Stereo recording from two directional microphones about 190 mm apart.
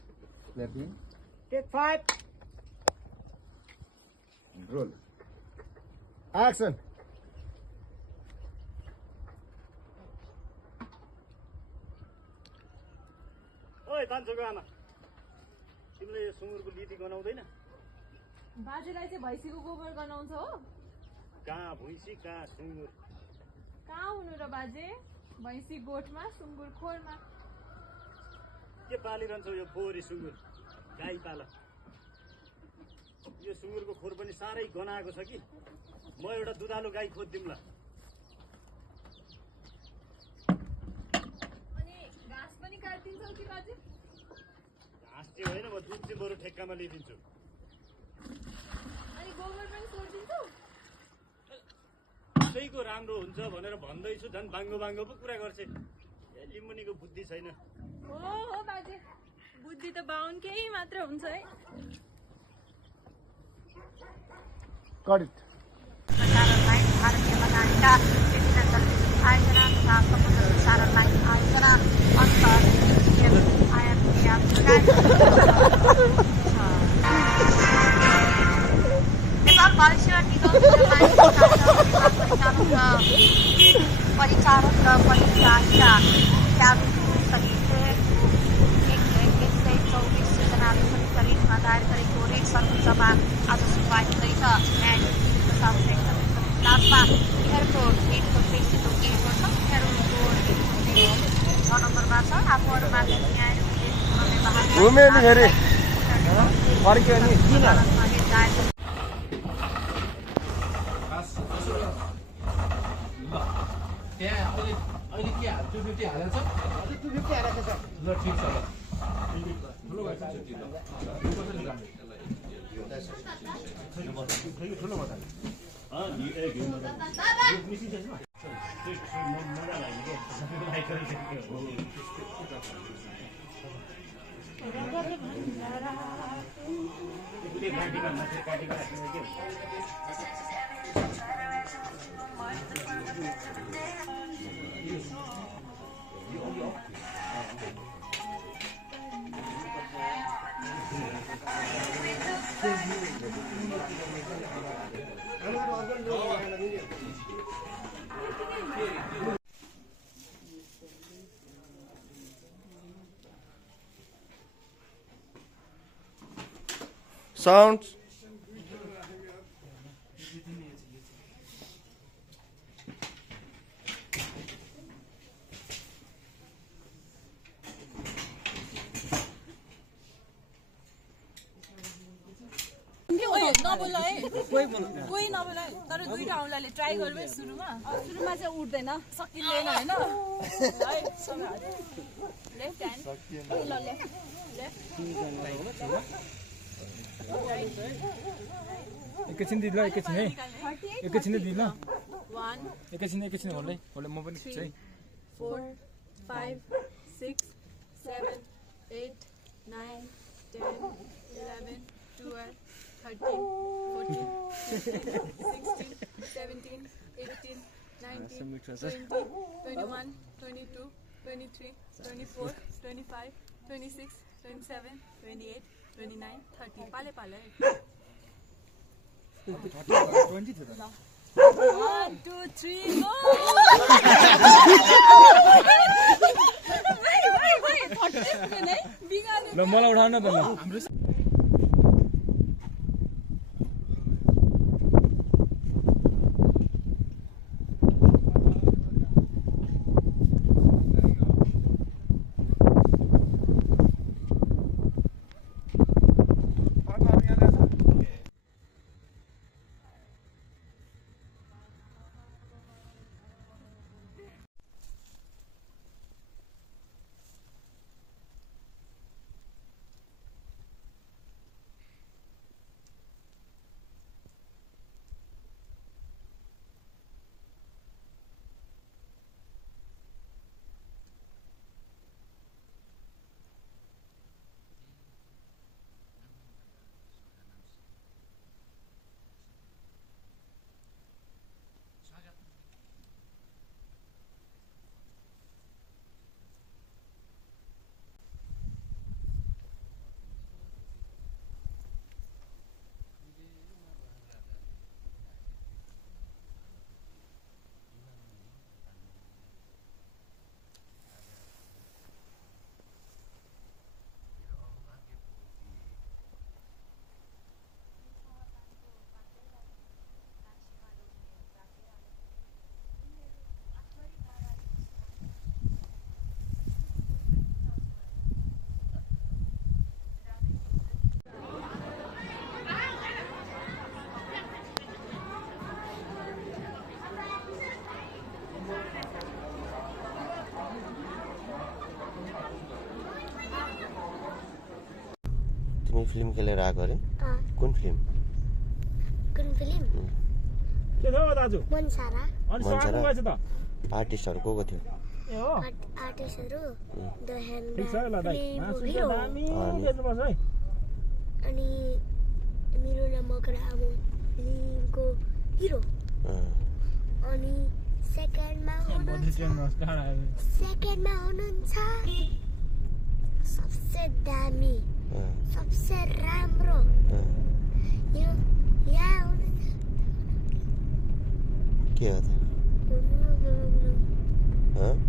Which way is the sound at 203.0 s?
35° right (ahead or behind).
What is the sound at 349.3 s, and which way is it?
Speech, 20° left (ahead or behind).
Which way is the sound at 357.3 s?
10° left (ahead or behind).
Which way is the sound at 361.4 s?
20° left (ahead or behind).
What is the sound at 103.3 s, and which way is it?
Vehicle, 15° left (ahead or behind).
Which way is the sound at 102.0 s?
Centre (ahead or behind).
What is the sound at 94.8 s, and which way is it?
Vehicle, 15° left (ahead or behind).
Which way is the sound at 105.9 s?
Centre (ahead or behind).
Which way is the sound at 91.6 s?
15° left (ahead or behind).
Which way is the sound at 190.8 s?
15° right (ahead or behind).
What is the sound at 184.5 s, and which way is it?
Speech, 65° right (ahead or behind).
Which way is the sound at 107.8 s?
Centre (ahead or behind).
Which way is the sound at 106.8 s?
15° left (ahead or behind).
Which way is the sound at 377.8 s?
20° left (ahead or behind).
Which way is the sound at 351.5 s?
25° left (ahead or behind).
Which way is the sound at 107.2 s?
Centre (ahead or behind).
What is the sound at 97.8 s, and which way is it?
Vehicle, centre (ahead or behind).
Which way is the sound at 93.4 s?
Centre (ahead or behind).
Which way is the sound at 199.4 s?
60° right (ahead or behind).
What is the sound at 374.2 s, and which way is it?
Speech, 20° left (ahead or behind).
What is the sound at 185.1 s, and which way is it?
Speech, 15° right (ahead or behind).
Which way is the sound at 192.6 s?
10° right (ahead or behind).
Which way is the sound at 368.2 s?
20° left (ahead or behind).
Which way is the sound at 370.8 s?
20° left (ahead or behind).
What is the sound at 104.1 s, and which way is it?
Vehicle, centre (ahead or behind).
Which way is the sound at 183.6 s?
25° right (ahead or behind).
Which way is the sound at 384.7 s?
30° left (ahead or behind).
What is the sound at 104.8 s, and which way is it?
Speech, 15° left (ahead or behind).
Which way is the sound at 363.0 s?
20° left (ahead or behind).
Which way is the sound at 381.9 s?
30° left (ahead or behind).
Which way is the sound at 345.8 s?
25° left (ahead or behind).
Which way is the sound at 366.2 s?
25° left (ahead or behind).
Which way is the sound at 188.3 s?
Centre (ahead or behind).